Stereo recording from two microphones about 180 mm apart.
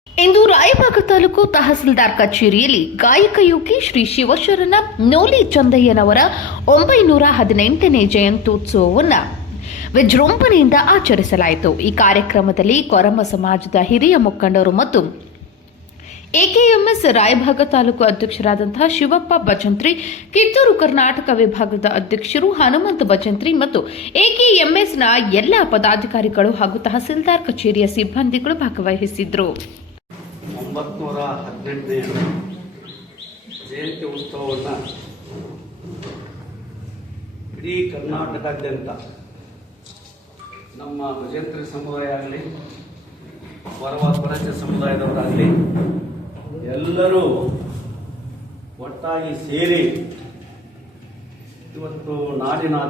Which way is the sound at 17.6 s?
35° left (ahead or behind).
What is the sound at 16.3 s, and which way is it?
A woman's voice, 40° left (ahead or behind).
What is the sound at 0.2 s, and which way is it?
A woman's voice, 40° left (ahead or behind).